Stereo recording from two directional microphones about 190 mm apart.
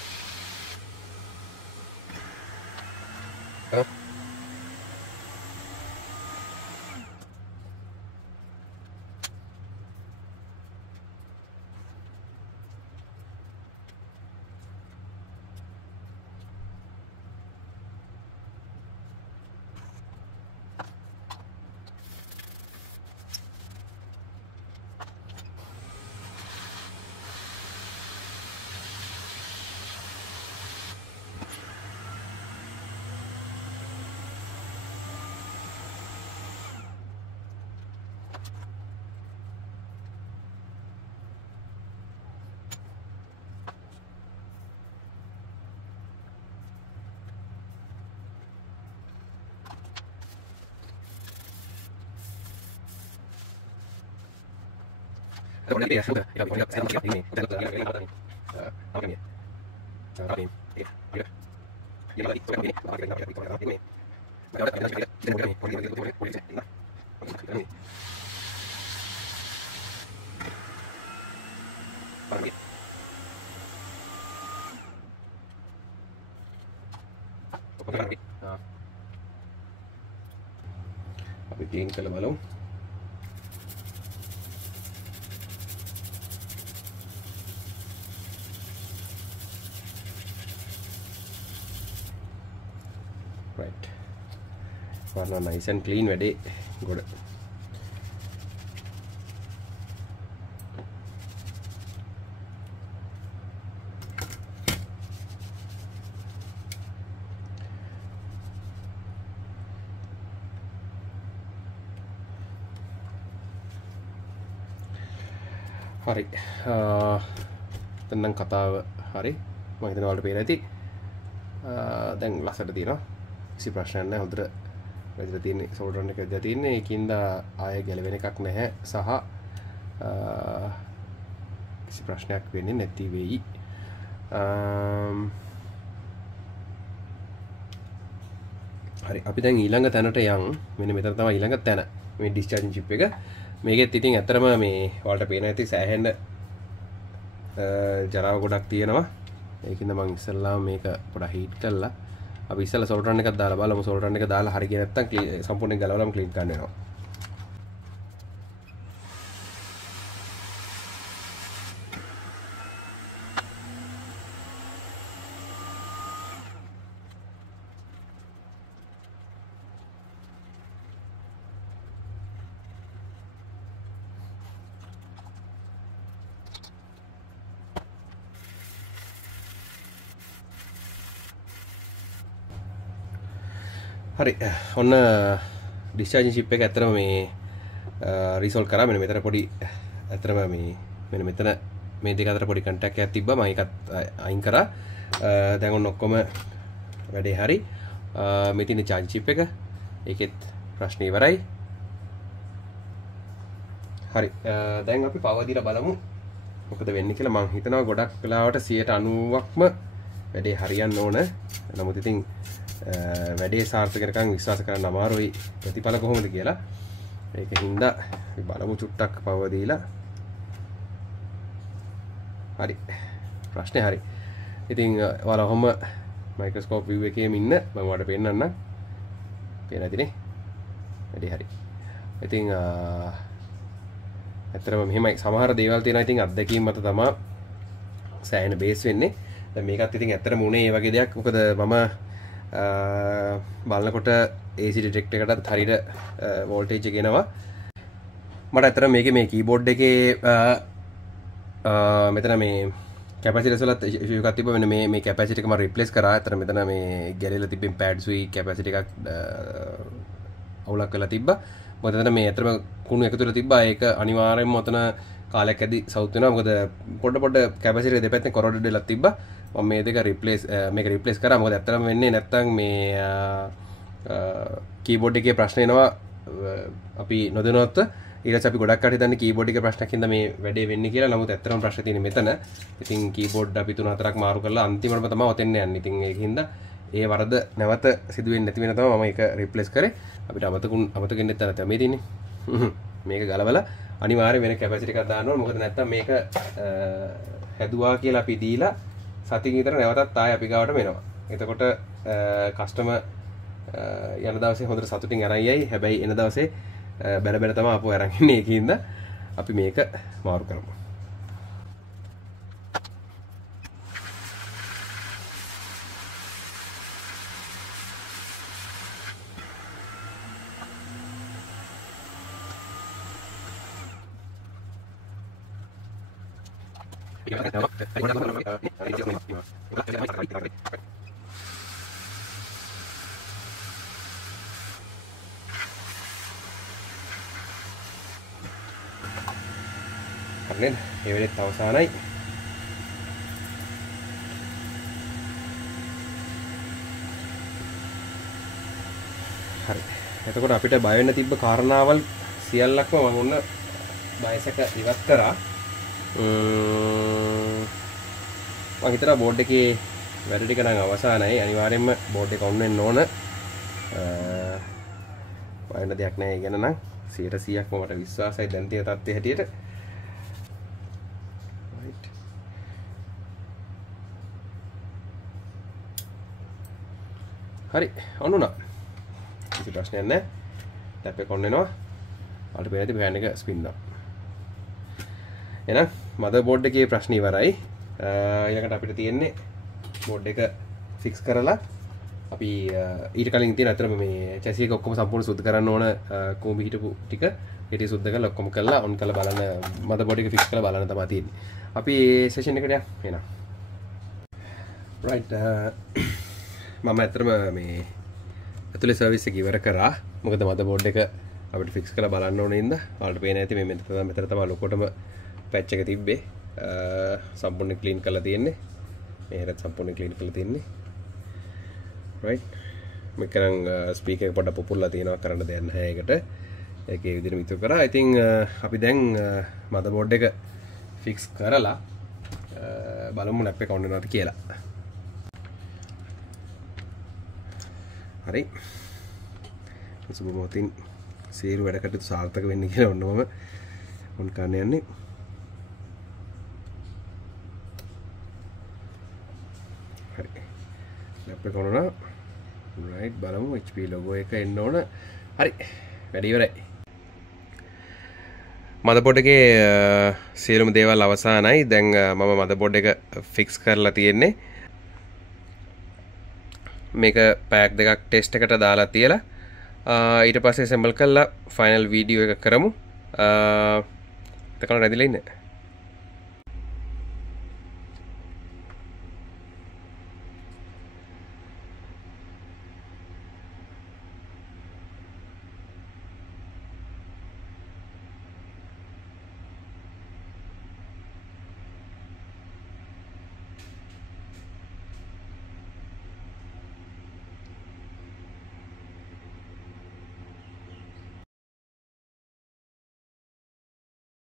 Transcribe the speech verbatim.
Hah? Ada warna ya, sudah. Ya, warna saya masih ini. Udah udah ini apa tadi? Apa ini? Apa ini? Ya, ya. Ya, lagi coba ini. Apa kita pakai kamera ini? Maka ada kita dan ini, ini itu boleh, boleh. Nah. Ini. Apa ini? Apa ini? Ah. Apa ini kalau malam? Right. Warna nice and clean වැඩේ. Good. හරි. දැන් නම් කතාව හරි. මම හිතනවා ඔයාලට පේලා ඇති. දැන් ලස්සට තියෙනවා. කිසි ප්‍රශ්නයක් නැහැ. හොඳට වැදිලා තියෙන්නේ සෝල්ඩර් එක වැදිලා තියෙන්නේ. ඒකින්ද ආයෙ ගැලවෙන එකක් නැහැ සහ කිසි ප්‍රශ්නයක් වෙන්නේ නැති වෙයි. හරි අපි දැන් ඊළඟ තැනට යන්. මෙන්න මෙතන තමයි ඊළඟ තැන. මේ ඩිස්චාර්ජින් චිප් එක. මේකෙත් ඉතින් ඇත්තටම මේ ඔයාලට පේන ඇති සෑහෙන්න ජරාව ගොඩක් තියෙනවා. ඒකින්ද මම ඉස්සෙල්ලාම මේක පොඩ්ඩක් හීට් කරලා අපි ඉස්සෙල්ලා සෝල්ඩර් එකක් දාලා බලමු. සෝල්ඩර් එක දාලා හරිය නැත්තම් සම්පූර්ණයෙන් ගලවලාම ක්ලීන් කරන්න වෙනවා. හරි ඔන්න ඩිස්චාර්ජින් චිප් එක ඇත්තටම මේ රීසෝල්ව් කරා. මෙන්න මෙතන පොඩි ඇත්තටම මේ මෙන්න මෙතන මේ දෙක අතර පොඩි කන්ටැක්ට් එකක් තිබ්බා. මම ඒකත් අයින් කරා. දැන් ඔන්න ඔක්කොම වැඩේ හරි. මේ තියෙන චාර්ජ් චිප් එක. ඒකෙත් ප්‍රශ්න ඉවරයි. හරි දැන් අපි පවර් දීලා බලමු මොකද වෙන්නේ කියලා. මම හිතනවා ගොඩක් වෙලාවට සියයට අනූවක්ම වැඩේ හරියන්න ඕන. නමුත් ඉතින් වැඩේ සාර්ථක කරගන්න විශ්වාස කරන්න අමාරුයි ප්‍රතිඵල කොහොමද කියලා. ඒක හින්දා අපි බලමු චුට්ටක් පවර් දීලා. හරි ප්‍රශ්නේ හරි. ඉතින් ඔයාලා ඔහොම මයික්‍රොස්කෝප් view එකේම ඉන්න මම ඔයාලට පෙන්නන්නම්. පේන ඇතිනේ. වැඩේ හරි. ඉතින් ඇත්තටම මෙහෙමයි සමහර දේවල් තියෙනවා. ඉතින් අත්දැකීම් මත තමයි සෑහෙන බේස් වෙන්නේ. දැන් මේකත් ඉතින් ඇත්තටම උනේ ඒ වගේ දෙයක්. මොකද මම බලනකොට A C ඩිටෙක්ටර් එකටත් හරියට වෝල්ටේජ් එක එනවා. මට අතර මේකේ මේ කීබෝඩ් එකේ මෙතන මේ කැපැසිටර්ස් වලත් ඉෂුව එකක් තිබ්බා. මෙන්න මේ මේ කැපැසිටර් එක මම රිප්ලේස් කරා. අතර මෙතන මේ ගැලවිලා තිබෙන පෑඩ් සුයි කැපැසිටර් එකක් අවුලක් වෙලා තිබ්බා. මොකද එතන මේ අතරම කුණු එකතු වෙලා තිබ්බා. ඒක අනිවාර්යයෙන්ම ඔතන කාලයක් ඇදි සවුත් වෙනවා. මොකද පොඩ පොඩ කැපැසිටි දෙපැත්තෙන් කොරෝඩඩ් වෙලා තිබ්බා. මම මේ දෙක රිප්ලේස් මේක රිප්ලේස් කරා. මොකද ඇත්තටම වෙන්නේ නැත්තම් මේ කීබෝඩ් එකේ ප්‍රශ්න එනවා අපි නොදැනුවත්ව. ඊට පස්සේ අපි ගොඩක් කටි දන්නේ කීබෝඩ් එකේ ප්‍රශ්නයක් හින්දා මේ වැඩේ වෙන්නේ කියලා. නමුත් ඇත්තටම ප්‍රශ්නේ තියෙන්නේ මෙතන. ඉතින් කීබෝඩ් අපි තුන හතරක් මාරු කරලා අන්තිමටම තමයි ඔතෙන් යන්නේ. ඉතින් ඒකින්ද ඒ වරද නැවත සිදු වෙන්නේ නැති වෙන තමයි මම ඒක රිප්ලේස් කරේ. අපිට අමතකුන් අමතකෙන්න නැත්නම් තමයි තියෙන්නේ. මේක ගලවලා අනිවාර්යයෙන් වෙන කැපැසිටි එකක් දාන්න ඕන. මොකද නැත්තම් මේක හැදුවා කියලා අපි දීලා සතියකින් විතර නැවතත් ආයෙ අපි ගාවට මෙනවා. එතකොට කස්ටමර් යන දවසේ හොඳට සතුටින් අරන් යයි. හැබැයි එන දවසේ බැල බැල තමයි අපෝ අරන් ඉන්නේ. ඒකින්ද අපි මේක මාරු කරමු. Karena ya udah tahu sana. හරි. එතකොට අපිට බය වෙන්න තිබ්බ කාරණාවල් සියල්ලක්ම මම ඔන්න බයසක ඉවත් කරා. මම හිතනවා බෝඩ් එකේ වැඩ ටික නම් අවසానයි. අනිවාර්යයෙන්ම බෝඩ් එක ඔන් වෙන්න ඕන. බය වෙන්න දෙයක් නැහැ. ඒ ගැන නම් සියයට සීයක්ම මට විශ්වාසයි දැන් තියෙන තත්ත්වයේ හැටියට. right. හරි. ඔන්න උනා. කිසි ප්‍රශ්නයක් නැහැ. ටැප් එක ඔන් වෙනවා. අපිට පේන දේ බෑන් එක ස්පින් දානවා. එහෙනම් මදර්බෝඩ් එකේ ප්‍රශ්න ඉවරයි. ඊළඟට අපිට තියෙන්නේ බෝඩ් එක ෆික්ස් කරලා අපි ඊට කලින් තියෙන අතරම මේ චැසි එක ඔක්කොම සම්පූර්ණ සුද්ධ කරන්න ඕන කෝඹි හිටපු ටික ඊට සුද්ධ කරලා ඔක්කොම කරලා ඔන් කරලා බලන්න මදර්බෝඩ් එක ෆික්ස් කරලා බලන්න තමයි තියෙන්නේ. අපි සෙෂන් එකට යමු එහෙනම්. right මම අතරම මේ ඇතුලේ සර්විස් එක ඉවර කරා. මොකද මදර්බෝඩ් එක අපිට ෆික්ස් කරලා බලන්න ඕනේ ඉඳ. ඔයාලට පේන ඇති මේ මෙතන මෙතන තමයි ලොකටම පැච් එක තිබ්බේ. සම්පූර්ණ ක්ලීන් කරලා තියෙන්නේ. මේ හැරත් සම්පූර්ණ ක්ලීන් කරලා තියෙන්නේ. right මේක කරන් ස්පීකර් එක පොඩ්ඩක් පුපුරලා තියෙනවා කරන්න දෙයක් නැහැ ඒකට. ඒකේ විදිහට මිතු කරා. I think අපි දැන් මදර්බෝඩ් එක ෆික්ස් කරලා බලමු ලැප් එක ඔන් වෙනවද කියලා. හරි. සුබ මොහොතින් සීරු වැඩ කටයුතු සාර්ථක වෙන්න කියලා ඔන්න මම ඔන් කරන්න යන්නේ. හරි. ලැප් එක ඔන් වුණා. right බලමු H P logo එක එන්න ඕන. හරි. වැඩ ඉවරයි. මදර්බෝඩ් එකේ සියලුම දේවල් අවසానයි. දැන් මම මදර්බෝඩ් එක ෆික්ස් කරලා තියෙන්නේ. මේක පැක් දෙකක් ටෙස්ට් එකට දාලා තියලා ඊට පස්සේ assemble කරලා ෆයිනල් වීඩියෝ එක කරමු. තකන රැඳිලා ඉන්න.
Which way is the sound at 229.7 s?
20° left (ahead or behind).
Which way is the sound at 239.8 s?
35° left (ahead or behind).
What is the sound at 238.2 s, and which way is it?
Speech, 25° left (ahead or behind).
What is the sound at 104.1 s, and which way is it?
Typewriter, 45° left (ahead or behind).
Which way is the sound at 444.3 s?
70° left (ahead or behind).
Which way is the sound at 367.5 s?
30° left (ahead or behind).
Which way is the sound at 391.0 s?
20° left (ahead or behind).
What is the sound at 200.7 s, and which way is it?
Speech, 20° left (ahead or behind).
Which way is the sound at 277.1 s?
25° left (ahead or behind).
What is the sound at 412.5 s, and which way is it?
Speech, 40° left (ahead or behind).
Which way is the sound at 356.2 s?
25° left (ahead or behind).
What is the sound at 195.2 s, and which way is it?
Speech, 35° left (ahead or behind).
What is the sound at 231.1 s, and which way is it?
Speech, 20° left (ahead or behind).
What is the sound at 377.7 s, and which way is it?
Speech, 25° left (ahead or behind).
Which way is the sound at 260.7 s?
25° left (ahead or behind).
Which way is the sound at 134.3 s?
15° left (ahead or behind).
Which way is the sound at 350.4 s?
25° left (ahead or behind).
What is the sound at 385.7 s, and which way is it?
Speech, 30° left (ahead or behind).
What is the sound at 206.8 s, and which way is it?
Speech, 25° left (ahead or behind).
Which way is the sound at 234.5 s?
25° left (ahead or behind).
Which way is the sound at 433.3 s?
65° left (ahead or behind).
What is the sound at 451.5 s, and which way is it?
Speech, 60° left (ahead or behind).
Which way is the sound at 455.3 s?
45° left (ahead or behind).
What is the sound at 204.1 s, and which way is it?
Speech, 30° left (ahead or behind).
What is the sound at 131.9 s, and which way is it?
Speech, 30° left (ahead or behind).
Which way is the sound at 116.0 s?
30° left (ahead or behind).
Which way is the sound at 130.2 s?
30° left (ahead or behind).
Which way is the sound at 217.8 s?
25° left (ahead or behind).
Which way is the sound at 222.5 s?
25° left (ahead or behind).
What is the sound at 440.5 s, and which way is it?
Speech, 60° left (ahead or behind).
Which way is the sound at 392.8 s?
25° left (ahead or behind).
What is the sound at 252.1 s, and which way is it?
Speech, 25° left (ahead or behind).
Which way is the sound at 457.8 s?
15° left (ahead or behind).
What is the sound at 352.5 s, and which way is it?
Speech, 35° left (ahead or behind).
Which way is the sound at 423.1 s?
40° left (ahead or behind).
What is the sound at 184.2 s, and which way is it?
Speech, 35° left (ahead or behind).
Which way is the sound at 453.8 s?
60° left (ahead or behind).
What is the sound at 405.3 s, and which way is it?
Speech, 65° left (ahead or behind).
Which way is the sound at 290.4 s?
30° left (ahead or behind).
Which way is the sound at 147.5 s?
30° left (ahead or behind).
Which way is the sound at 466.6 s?
20° left (ahead or behind).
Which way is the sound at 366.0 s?
20° left (ahead or behind).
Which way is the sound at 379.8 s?
30° left (ahead or behind).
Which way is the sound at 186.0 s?
35° left (ahead or behind).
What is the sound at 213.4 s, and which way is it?
Speech, 25° left (ahead or behind).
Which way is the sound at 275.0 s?
20° left (ahead or behind).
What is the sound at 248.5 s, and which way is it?
Speech, 15° left (ahead or behind).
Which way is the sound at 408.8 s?
55° left (ahead or behind).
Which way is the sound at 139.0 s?
35° left (ahead or behind).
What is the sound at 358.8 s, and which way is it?
Speech, 25° left (ahead or behind).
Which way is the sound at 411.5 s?
45° left (ahead or behind).